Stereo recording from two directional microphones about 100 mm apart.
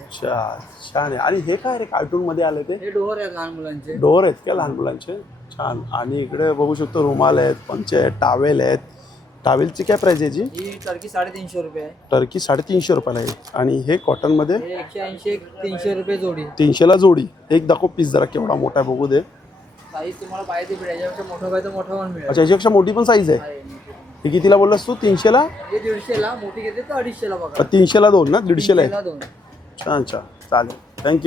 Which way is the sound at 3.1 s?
20° right (ahead or behind).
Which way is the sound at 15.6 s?
10° right (ahead or behind).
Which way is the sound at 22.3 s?
50° left (ahead or behind).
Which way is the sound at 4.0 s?
50° left (ahead or behind).